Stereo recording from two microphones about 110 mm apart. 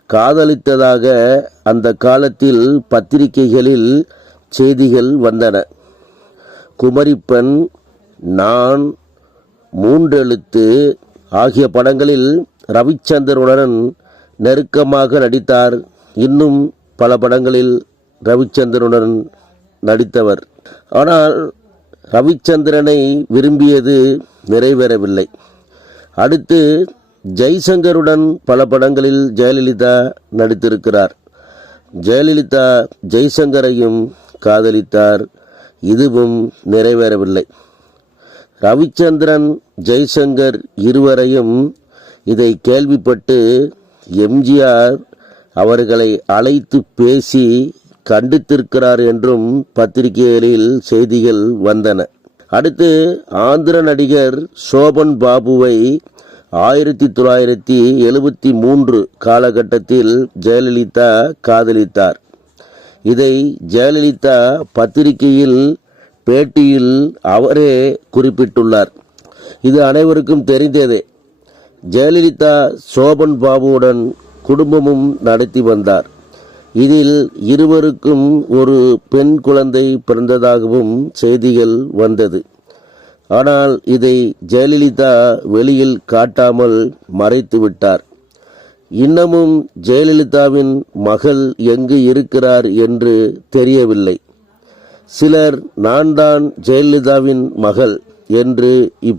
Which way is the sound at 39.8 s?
30° right (ahead or behind).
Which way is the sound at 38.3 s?
30° right (ahead or behind).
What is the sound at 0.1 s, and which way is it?
A man's voice, 30° right (ahead or behind).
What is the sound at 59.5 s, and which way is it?
Speech, 35° right (ahead or behind).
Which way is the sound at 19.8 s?
35° right (ahead or behind).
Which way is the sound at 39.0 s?
30° right (ahead or behind).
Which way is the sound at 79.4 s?
40° right (ahead or behind).